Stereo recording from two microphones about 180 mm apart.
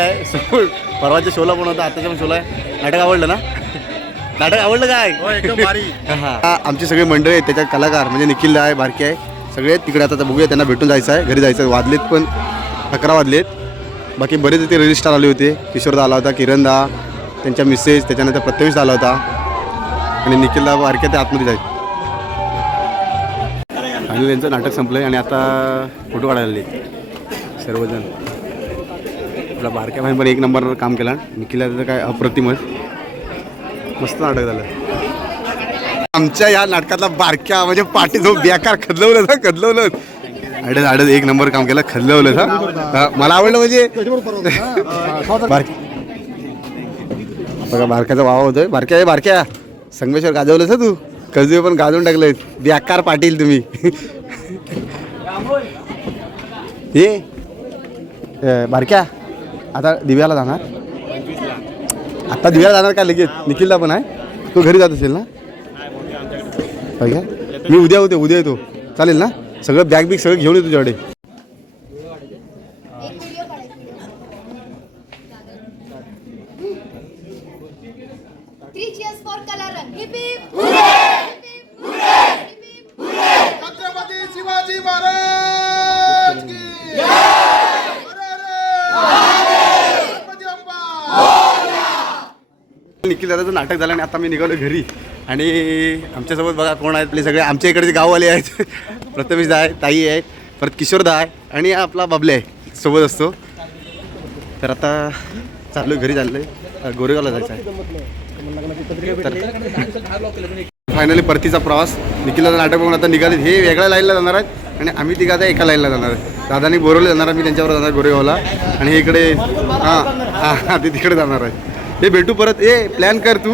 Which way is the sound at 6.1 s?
5° right (ahead or behind).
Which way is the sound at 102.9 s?
5° left (ahead or behind).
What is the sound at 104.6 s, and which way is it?
Speech, 5° left (ahead or behind).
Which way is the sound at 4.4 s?
5° right (ahead or behind).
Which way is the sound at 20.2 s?
Centre (ahead or behind).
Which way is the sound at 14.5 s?
Centre (ahead or behind).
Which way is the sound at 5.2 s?
10° left (ahead or behind).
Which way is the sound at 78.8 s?
45° left (ahead or behind).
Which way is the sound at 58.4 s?
5° left (ahead or behind).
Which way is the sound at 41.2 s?
Centre (ahead or behind).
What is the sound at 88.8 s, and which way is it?
Crowd, 25° left (ahead or behind).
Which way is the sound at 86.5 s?
25° left (ahead or behind).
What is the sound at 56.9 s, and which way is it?
A man's voice, 5° right (ahead or behind).